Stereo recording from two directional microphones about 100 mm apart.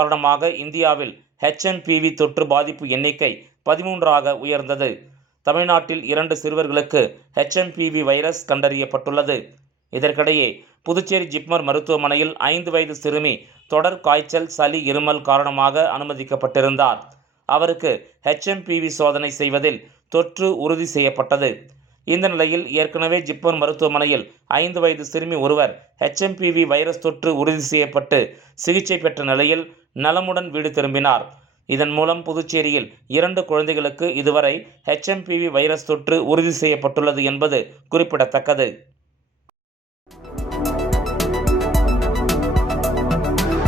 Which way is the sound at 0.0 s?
35° right (ahead or behind).